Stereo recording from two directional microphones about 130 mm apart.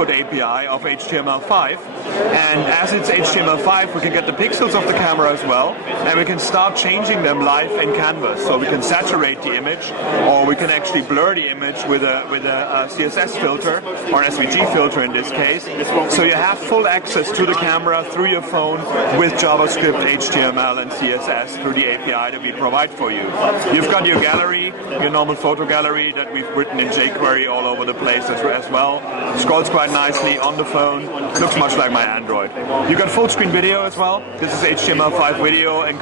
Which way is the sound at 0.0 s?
25° right (ahead or behind).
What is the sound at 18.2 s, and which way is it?
A man's voice, 25° right (ahead or behind).